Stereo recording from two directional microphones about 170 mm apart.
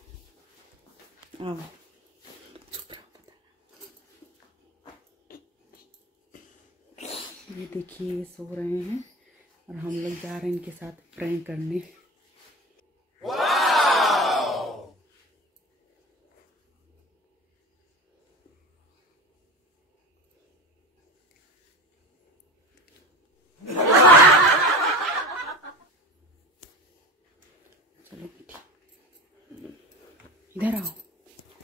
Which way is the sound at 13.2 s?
Centre (ahead or behind).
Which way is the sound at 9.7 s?
10° right (ahead or behind).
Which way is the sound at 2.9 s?
25° right (ahead or behind).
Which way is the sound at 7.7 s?
10° left (ahead or behind).